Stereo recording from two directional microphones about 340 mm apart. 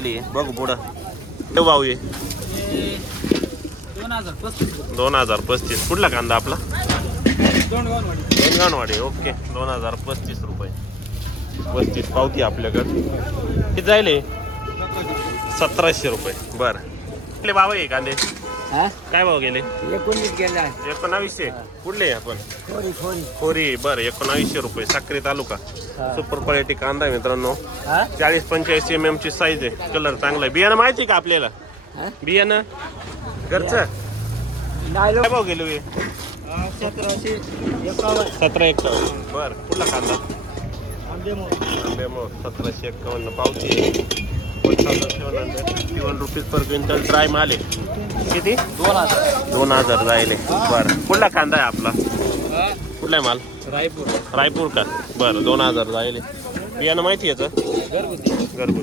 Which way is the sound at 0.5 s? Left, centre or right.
Centre.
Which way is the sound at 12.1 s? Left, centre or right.
Centre.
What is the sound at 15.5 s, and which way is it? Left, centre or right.
Speech, centre.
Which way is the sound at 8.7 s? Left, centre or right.
Centre.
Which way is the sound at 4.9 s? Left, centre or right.
Centre.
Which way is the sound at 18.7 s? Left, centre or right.
Right.